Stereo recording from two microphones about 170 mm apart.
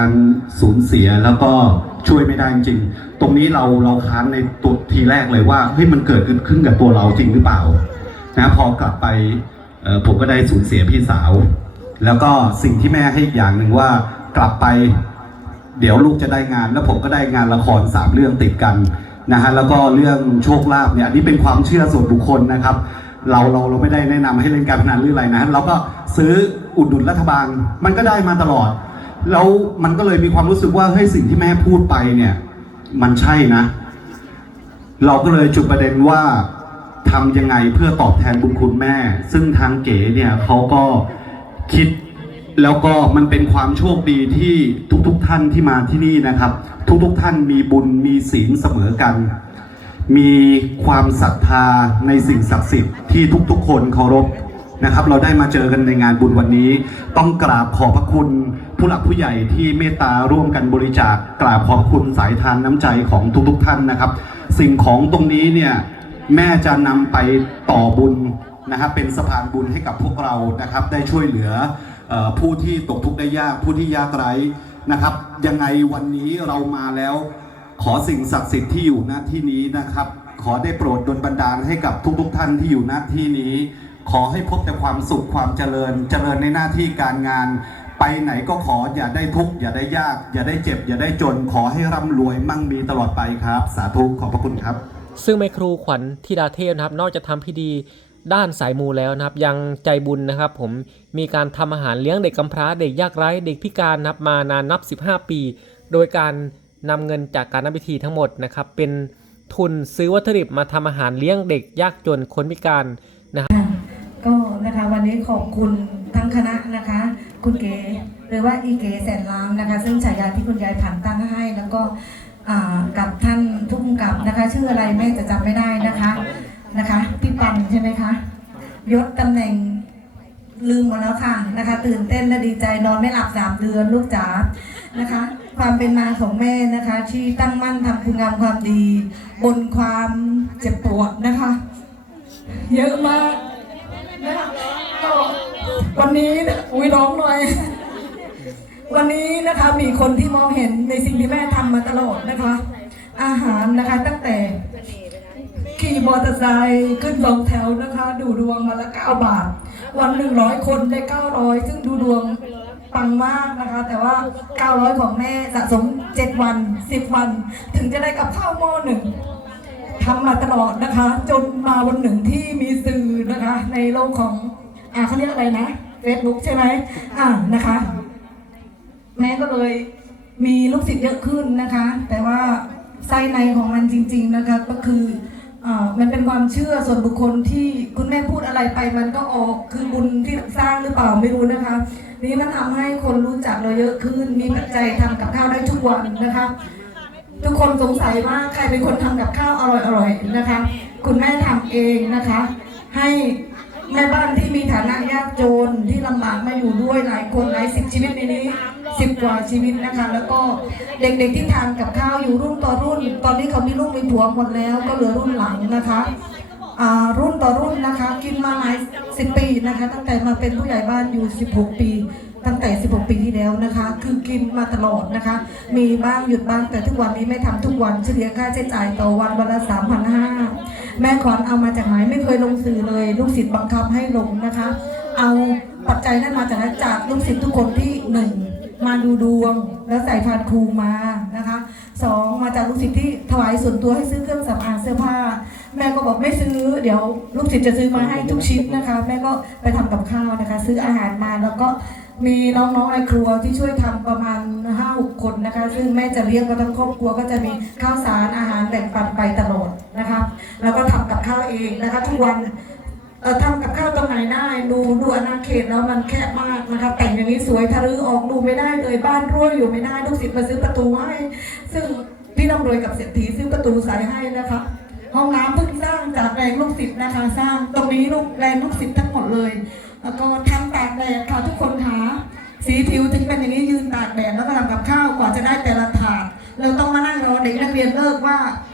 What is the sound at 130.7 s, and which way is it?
A woman's voice, 60° right (ahead or behind).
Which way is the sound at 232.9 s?
60° right (ahead or behind).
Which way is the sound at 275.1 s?
70° right (ahead or behind).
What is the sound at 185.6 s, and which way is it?
A woman's voice, 65° right (ahead or behind).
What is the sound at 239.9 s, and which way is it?
A woman's voice, 60° right (ahead or behind).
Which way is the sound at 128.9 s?
55° right (ahead or behind).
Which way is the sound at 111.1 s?
45° right (ahead or behind).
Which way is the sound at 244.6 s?
60° right (ahead or behind).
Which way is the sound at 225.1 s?
60° right (ahead or behind).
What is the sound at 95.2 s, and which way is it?
Speech, 35° right (ahead or behind).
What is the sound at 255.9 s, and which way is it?
Music, 60° right (ahead or behind).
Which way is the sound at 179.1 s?
60° right (ahead or behind).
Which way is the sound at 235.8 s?
60° right (ahead or behind).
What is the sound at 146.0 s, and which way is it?
A woman's voice, 60° right (ahead or behind).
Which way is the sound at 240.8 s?
60° right (ahead or behind).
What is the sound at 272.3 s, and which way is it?
A woman's voice, 60° right (ahead or behind).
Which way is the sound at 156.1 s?
60° right (ahead or behind).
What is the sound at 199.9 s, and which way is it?
A woman's voice, 60° right (ahead or behind).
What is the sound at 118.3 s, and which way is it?
A woman's voice, 60° right (ahead or behind).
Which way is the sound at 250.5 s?
60° right (ahead or behind).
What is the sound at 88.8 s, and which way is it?
A man's voice, 15° left (ahead or behind).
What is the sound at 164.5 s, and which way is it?
Speech, 55° right (ahead or behind).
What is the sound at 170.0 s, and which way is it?
Speech, 55° right (ahead or behind).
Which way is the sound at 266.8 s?
60° right (ahead or behind).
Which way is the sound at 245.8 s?
60° right (ahead or behind).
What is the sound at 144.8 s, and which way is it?
Music, 30° left (ahead or behind).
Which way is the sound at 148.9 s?
60° right (ahead or behind).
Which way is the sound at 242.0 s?
60° right (ahead or behind).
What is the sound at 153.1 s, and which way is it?
A woman's voice, 60° right (ahead or behind).